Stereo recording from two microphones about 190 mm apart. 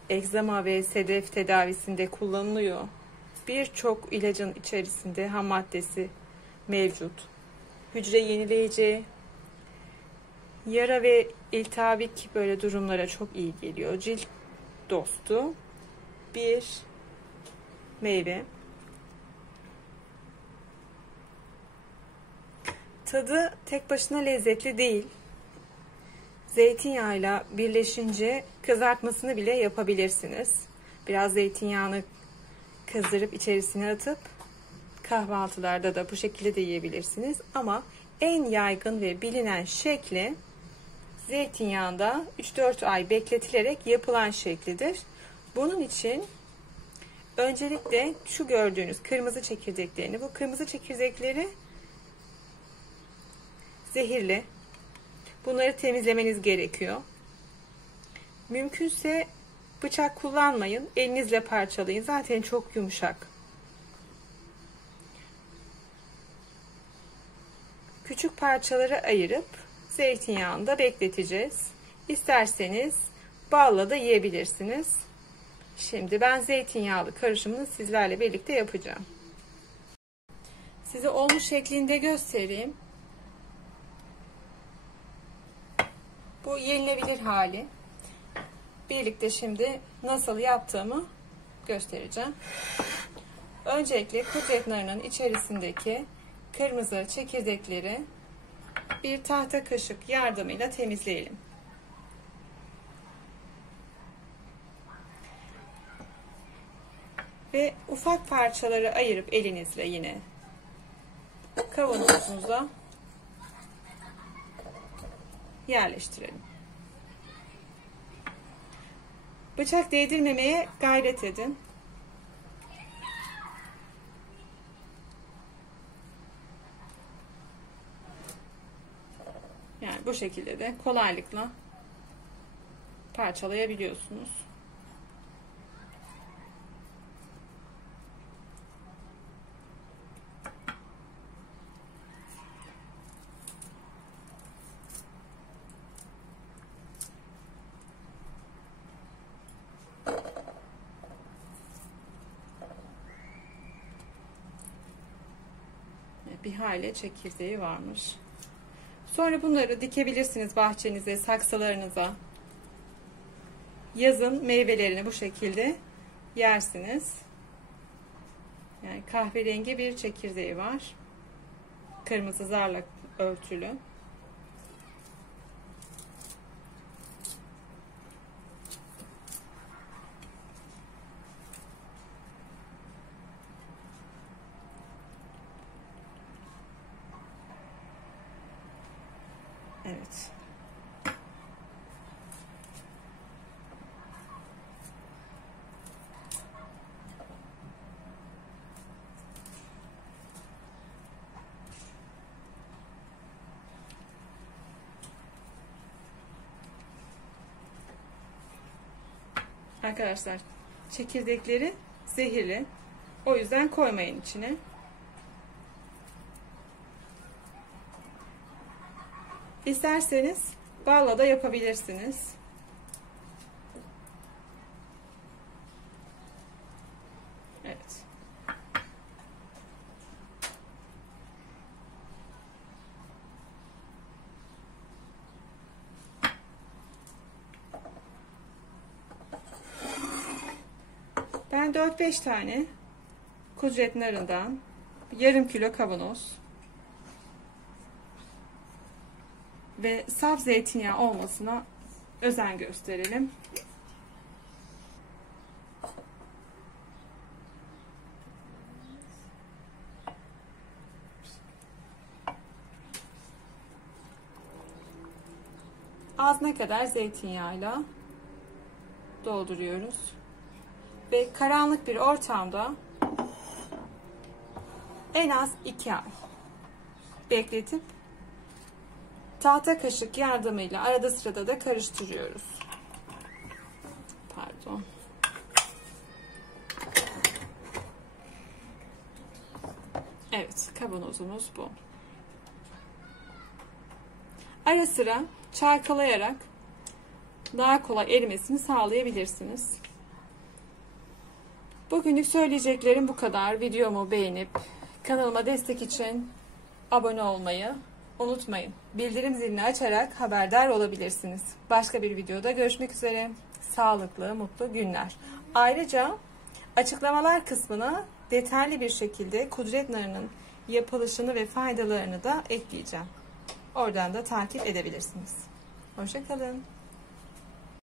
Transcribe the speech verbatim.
egzama ve sedef tedavisinde kullanılıyor. Birçok ilacın içerisinde ham maddesi mevcut. Hücre yenileyici, yara ve iltihabik böyle durumlara çok iyi geliyor. Cilt dostu bir meyve. Tadı tek başına lezzetli değil. Zeytinyağıyla birleşince kızartmasını bile yapabilirsiniz. Biraz zeytinyağını kızdırıp içerisine atıp kahvaltılarda da bu şekilde de yiyebilirsiniz. Ama en yaygın ve bilinen şekli zeytinyağında üç dört ay bekletilerek yapılan şeklidir. Bunun için öncelikle şu gördüğünüz kırmızı çekirdeklerini, bu kırmızı çekirdekleri zehirli. Bunları temizlemeniz gerekiyor. Mümkünse bıçak kullanmayın. Elinizle parçalayın. Zaten çok yumuşak. Küçük parçalara ayırıp zeytinyağında bekleteceğiz. İsterseniz balla da yiyebilirsiniz. Şimdi ben zeytinyağlı karışımını sizlerle birlikte yapacağım. Size olmuş şeklinde göstereyim. Bu yenilebilir hali. Birlikte şimdi nasıl yaptığımı göstereceğim. Öncelikle kudret narının içerisindeki kırmızı çekirdekleri bir tahta kaşık yardımıyla temizleyelim. Ve ufak parçaları ayırıp elinizle yine kavanozunuza yerleştirelim. Bıçak değdirmemeye gayret edin. Yani bu şekilde de kolaylıkla parçalayabiliyorsunuz. Bir hayli çekirdeği varmış. Sonra bunları dikebilirsiniz bahçenize, saksılarınıza. Yazın meyvelerini bu şekilde yersiniz. Yani kahverengi bir çekirdeği var. Kırmızı zarla örtülü. Evet. Arkadaşlar, çekirdekleri zehirli. O yüzden koymayın içine. İsterseniz balla da yapabilirsiniz. Evet. Ben dört beş tane kudret narından yarım kilo kavanoz ve saf zeytinyağı olmasına özen gösterelim. Ağzına kadar zeytinyağıyla dolduruyoruz. Ve karanlık bir ortamda en az iki ay bekletip tahta kaşık yardımıyla arada sırada da karıştırıyoruz. Pardon. Evet, kavanozumuz bu. Ara sıra çalkalayarak daha kolay erimesini sağlayabilirsiniz. Bugünlük söyleyeceklerim bu kadar. Videomu beğenip kanalıma destek için abone olmayı unutmayın. Bildirim zilini açarak haberdar olabilirsiniz. Başka bir videoda görüşmek üzere. Sağlıklı, mutlu günler. Ayrıca açıklamalar kısmına detaylı bir şekilde kudret narının yapılışını ve faydalarını da ekleyeceğim. Oradan da takip edebilirsiniz. Hoşça kalın.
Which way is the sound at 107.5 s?
35° right (ahead or behind).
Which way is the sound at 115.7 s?
35° right (ahead or behind).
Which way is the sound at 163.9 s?
40° right (ahead or behind).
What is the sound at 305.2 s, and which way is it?
A woman's voice, 20° right (ahead or behind).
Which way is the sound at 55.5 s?
10° right (ahead or behind).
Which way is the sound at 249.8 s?
50° right (ahead or behind).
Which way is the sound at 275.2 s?
15° right (ahead or behind).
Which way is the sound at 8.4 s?
20° right (ahead or behind).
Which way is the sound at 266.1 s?
20° right (ahead or behind).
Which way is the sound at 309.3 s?
15° right (ahead or behind).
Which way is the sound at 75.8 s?
5° right (ahead or behind).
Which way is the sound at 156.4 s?
45° right (ahead or behind).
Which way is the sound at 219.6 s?
45° right (ahead or behind).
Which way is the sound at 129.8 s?
35° right (ahead or behind).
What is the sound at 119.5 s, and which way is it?
A woman's voice, 35° right (ahead or behind).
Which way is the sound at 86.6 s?
20° right (ahead or behind).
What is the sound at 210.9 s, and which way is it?
A woman's voice, 50° right (ahead or behind).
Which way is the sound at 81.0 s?
30° right (ahead or behind).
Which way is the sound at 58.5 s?
10° right (ahead or behind).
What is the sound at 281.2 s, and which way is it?
A woman's voice, 20° right (ahead or behind).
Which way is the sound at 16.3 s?
20° right (ahead or behind).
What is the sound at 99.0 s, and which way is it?
Speech, 30° right (ahead or behind).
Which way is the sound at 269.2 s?
25° right (ahead or behind).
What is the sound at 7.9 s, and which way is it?
Speech, 25° right (ahead or behind).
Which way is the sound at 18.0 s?
10° right (ahead or behind).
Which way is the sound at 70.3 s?
10° right (ahead or behind).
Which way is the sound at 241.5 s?
45° right (ahead or behind).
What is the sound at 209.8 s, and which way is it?
A woman's voice, 50° right (ahead or behind).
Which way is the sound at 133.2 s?
40° right (ahead or behind).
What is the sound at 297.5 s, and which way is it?
A woman's voice, 30° right (ahead or behind).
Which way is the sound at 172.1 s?
45° right (ahead or behind).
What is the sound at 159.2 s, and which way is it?
A woman's voice, 40° right (ahead or behind).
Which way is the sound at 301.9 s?
30° right (ahead or behind).